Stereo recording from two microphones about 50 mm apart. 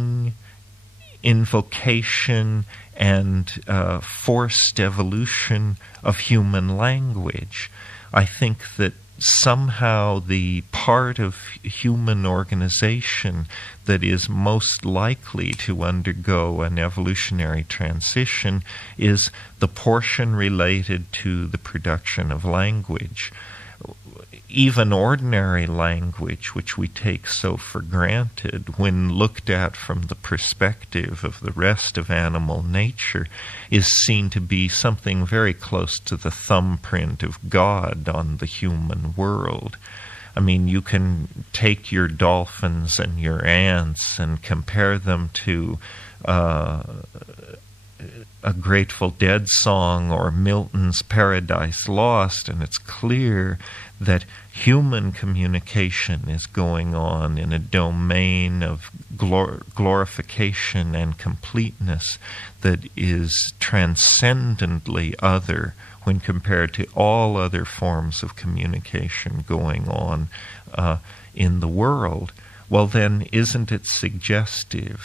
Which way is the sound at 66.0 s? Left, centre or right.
Left.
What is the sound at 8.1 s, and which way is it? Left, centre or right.
Speech, left.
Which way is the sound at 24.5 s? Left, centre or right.
Left.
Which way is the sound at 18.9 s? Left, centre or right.
Left.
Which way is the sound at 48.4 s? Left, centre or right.
Left.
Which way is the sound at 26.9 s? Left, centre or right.
Left.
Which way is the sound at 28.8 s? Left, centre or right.
Left.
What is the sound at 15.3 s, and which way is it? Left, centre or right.
Speech, centre.